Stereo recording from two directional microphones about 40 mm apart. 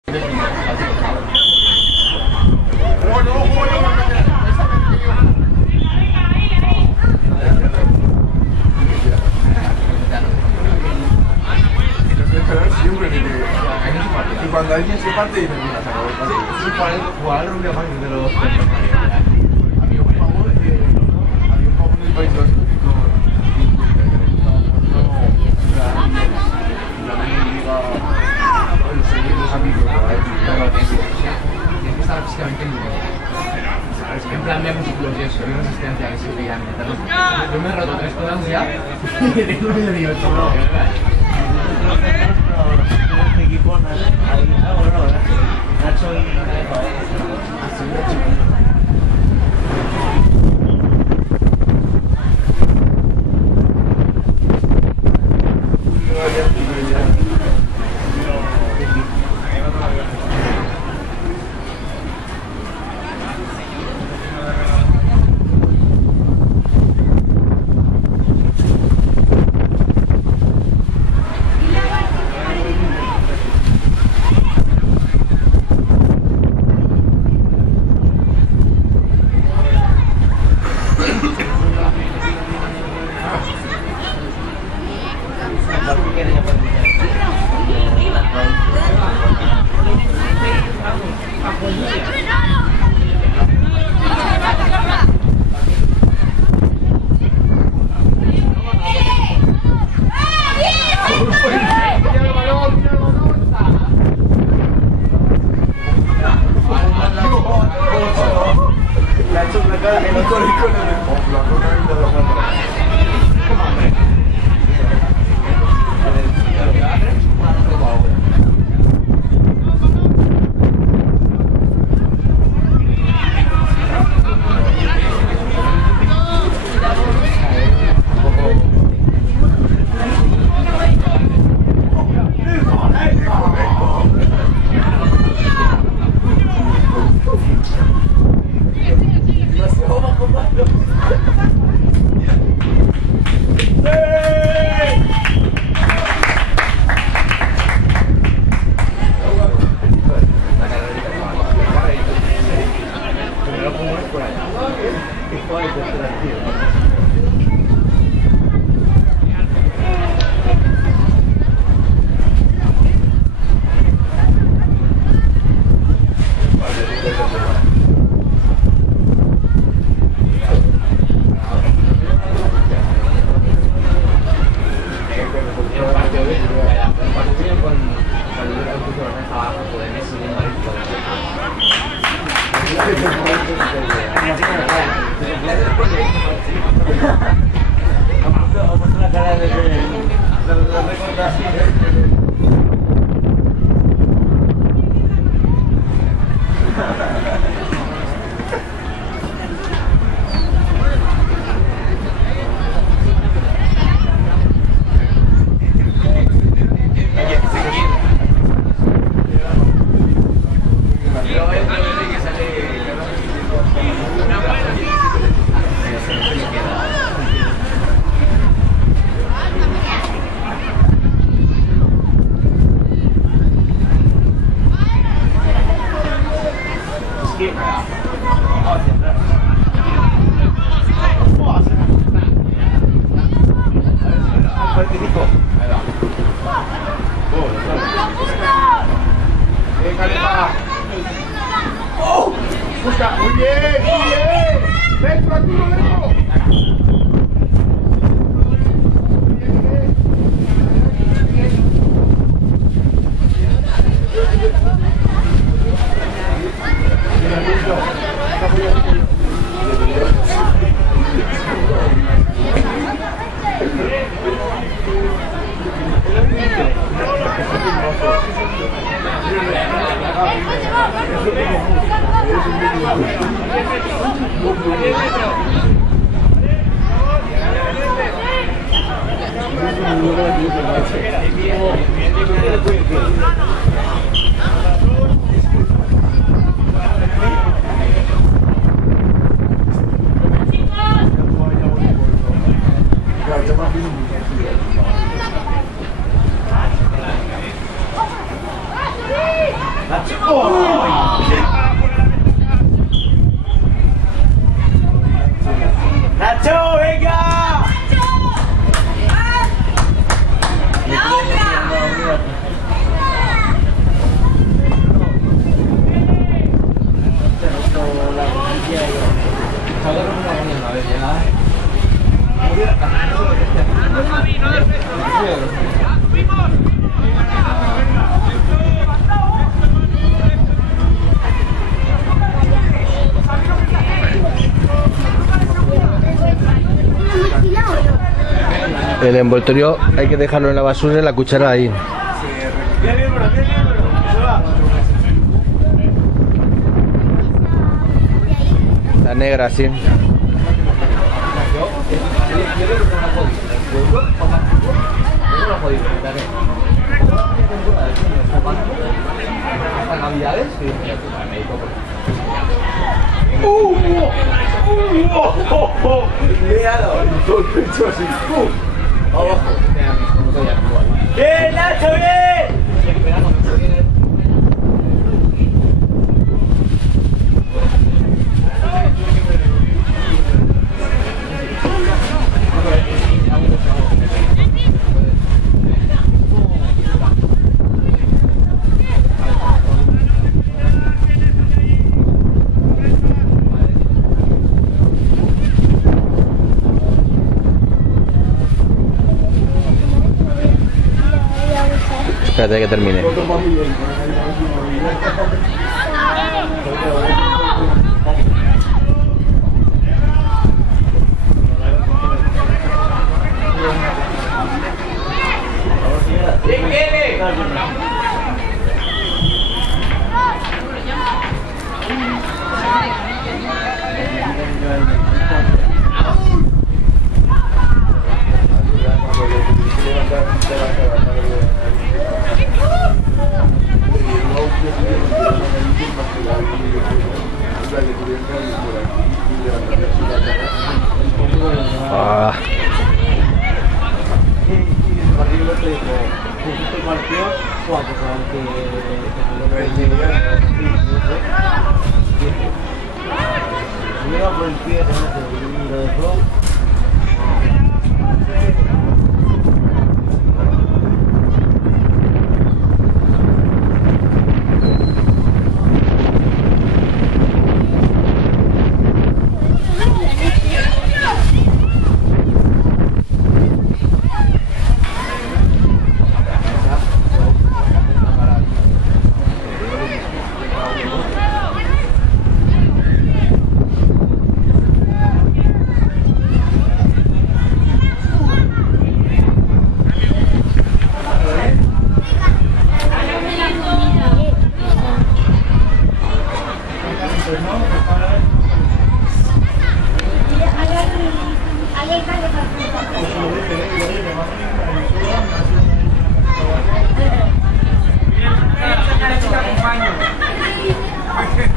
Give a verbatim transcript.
Y cuando alguien se parte dice, mira, se acabó el partido. Sí, jugar un día más de los había un pavo de había un pavo en el País Vasco que estaba jugando una liga los amigos, pero tienes que estar físicamente en lugar. En plan de músculos y eso, y una resistencia que se veía meterlos. Yo me he roto tres cosas ya y tengo medio dios, no, este equipo, ahí, ah, bueno, Nacho y Nacho. El envoltorio hay que dejarlo en la basura y la cuchara ahí. La negra, sí. ¡Uh! ¡Uh! ¡Oh! ¡Oh! Le ha dado todo el pecho así. ¡Uh! Abajo. ¡Bien, Nacho, bien! Espérate que termine. Ah.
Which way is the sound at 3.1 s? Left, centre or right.
Right.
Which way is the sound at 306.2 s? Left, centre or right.
Right.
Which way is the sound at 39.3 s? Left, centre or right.
Right.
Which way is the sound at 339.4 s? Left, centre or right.
Left.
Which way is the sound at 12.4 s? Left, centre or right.
Right.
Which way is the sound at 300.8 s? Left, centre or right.
Right.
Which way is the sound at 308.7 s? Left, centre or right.
Right.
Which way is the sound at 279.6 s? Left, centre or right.
Centre.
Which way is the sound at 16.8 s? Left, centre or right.
Right.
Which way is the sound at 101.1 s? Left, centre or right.
Right.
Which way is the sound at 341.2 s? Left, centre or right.
Left.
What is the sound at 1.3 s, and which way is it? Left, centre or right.
Fire alarm, centre.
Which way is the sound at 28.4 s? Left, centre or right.
Centre.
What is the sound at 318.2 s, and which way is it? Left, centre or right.
Vehicle, left.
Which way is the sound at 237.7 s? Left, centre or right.
Centre.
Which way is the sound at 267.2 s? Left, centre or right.
Right.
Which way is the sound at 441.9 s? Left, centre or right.
Left.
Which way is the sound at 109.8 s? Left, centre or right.
Right.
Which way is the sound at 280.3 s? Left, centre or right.
Centre.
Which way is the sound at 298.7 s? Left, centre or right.
Centre.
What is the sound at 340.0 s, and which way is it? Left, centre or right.
Speech, centre.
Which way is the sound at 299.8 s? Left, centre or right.
Right.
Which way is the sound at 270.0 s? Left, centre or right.
Centre.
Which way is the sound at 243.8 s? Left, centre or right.
Right.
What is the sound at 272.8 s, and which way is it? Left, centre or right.
Chatter, centre.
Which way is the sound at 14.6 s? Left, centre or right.
Right.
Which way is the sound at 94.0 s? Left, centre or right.
Centre.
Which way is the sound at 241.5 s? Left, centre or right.
Right.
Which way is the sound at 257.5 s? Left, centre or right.
Centre.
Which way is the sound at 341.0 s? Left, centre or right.
Centre.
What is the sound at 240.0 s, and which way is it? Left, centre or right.
Speech, centre.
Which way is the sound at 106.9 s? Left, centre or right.
Right.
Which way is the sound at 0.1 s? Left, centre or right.
Right.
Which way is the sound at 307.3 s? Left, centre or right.
Right.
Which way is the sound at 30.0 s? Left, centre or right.
Centre.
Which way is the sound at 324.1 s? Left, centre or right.
Centre.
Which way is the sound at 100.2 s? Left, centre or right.
Right.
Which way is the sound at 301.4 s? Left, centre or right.
Centre.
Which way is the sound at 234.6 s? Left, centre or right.
Centre.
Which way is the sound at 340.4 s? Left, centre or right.
Centre.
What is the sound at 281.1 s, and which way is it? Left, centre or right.
Speech, centre.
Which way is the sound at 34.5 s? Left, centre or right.
Centre.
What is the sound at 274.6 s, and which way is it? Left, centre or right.
Chatter, centre.